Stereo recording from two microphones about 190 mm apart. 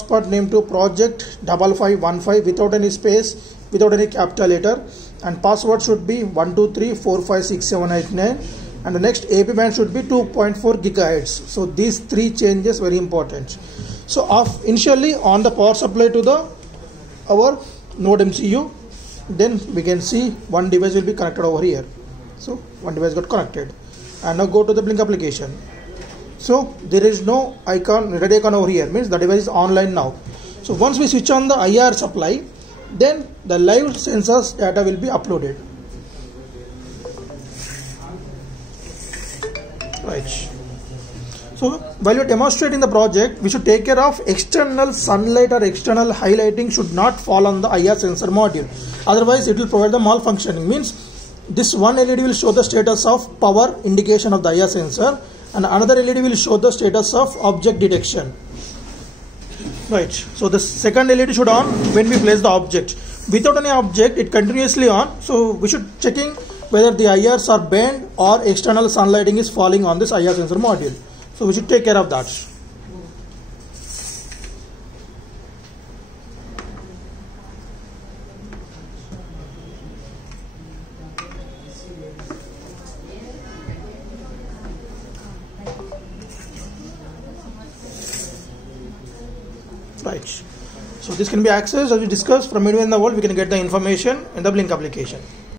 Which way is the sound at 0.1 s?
20° right (ahead or behind).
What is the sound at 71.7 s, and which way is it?
A man's voice, 20° left (ahead or behind).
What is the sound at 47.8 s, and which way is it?
Speech, 25° left (ahead or behind).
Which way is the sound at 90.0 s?
15° left (ahead or behind).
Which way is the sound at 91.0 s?
5° right (ahead or behind).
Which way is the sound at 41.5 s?
15° left (ahead or behind).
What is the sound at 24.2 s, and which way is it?
A man's voice, 20° right (ahead or behind).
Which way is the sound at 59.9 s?
Centre (ahead or behind).